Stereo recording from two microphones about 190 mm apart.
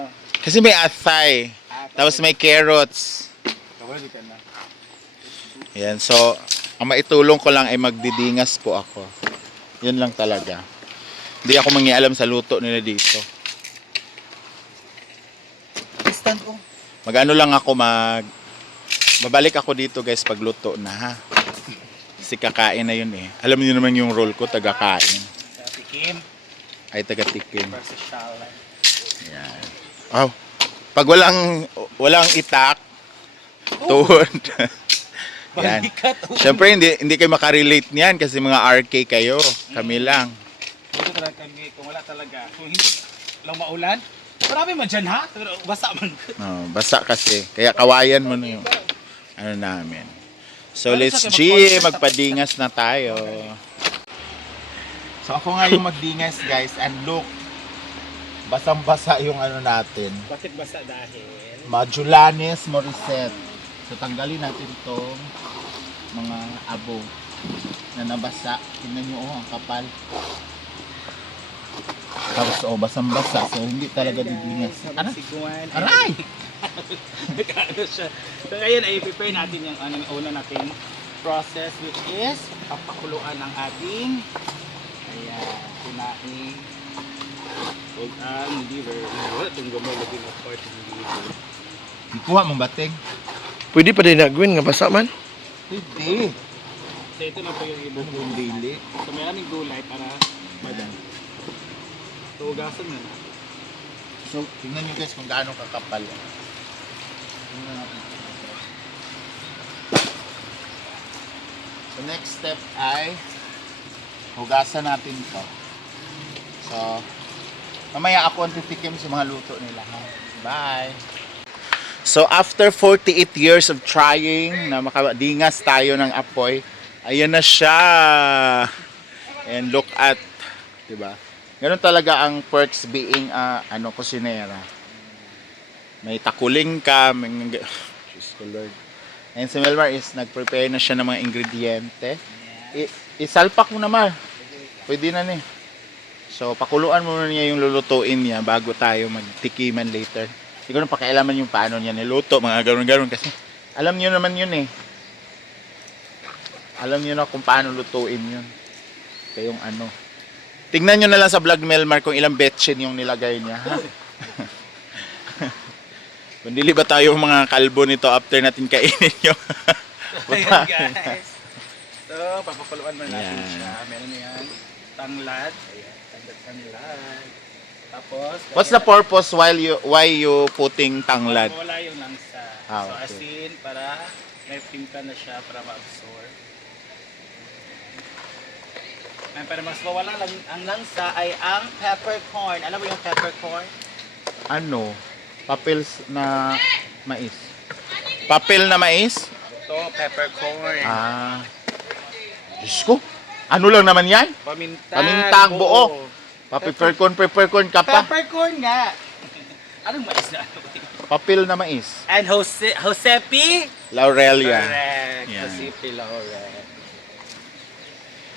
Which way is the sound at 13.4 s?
55° right (ahead or behind).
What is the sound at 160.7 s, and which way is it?
Speech, centre (ahead or behind).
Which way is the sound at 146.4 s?
20° left (ahead or behind).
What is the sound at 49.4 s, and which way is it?
Speech, centre (ahead or behind).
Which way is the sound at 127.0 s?
Centre (ahead or behind).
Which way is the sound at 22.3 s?
Centre (ahead or behind).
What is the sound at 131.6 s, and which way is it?
Speech, 10° right (ahead or behind).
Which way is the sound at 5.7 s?
5° left (ahead or behind).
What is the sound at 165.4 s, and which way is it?
Speech, 5° right (ahead or behind).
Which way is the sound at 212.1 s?
15° right (ahead or behind).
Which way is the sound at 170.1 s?
15° right (ahead or behind).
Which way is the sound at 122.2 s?
10° right (ahead or behind).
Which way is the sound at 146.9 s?
Centre (ahead or behind).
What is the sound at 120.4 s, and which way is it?
Speech, 5° right (ahead or behind).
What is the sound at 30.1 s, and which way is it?
A man's voice, centre (ahead or behind).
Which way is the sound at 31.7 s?
15° left (ahead or behind).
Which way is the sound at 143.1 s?
Centre (ahead or behind).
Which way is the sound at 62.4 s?
5° right (ahead or behind).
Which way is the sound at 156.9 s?
Centre (ahead or behind).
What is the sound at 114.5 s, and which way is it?
Speech, 5° right (ahead or behind).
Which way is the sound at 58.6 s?
10° right (ahead or behind).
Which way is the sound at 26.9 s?
5° right (ahead or behind).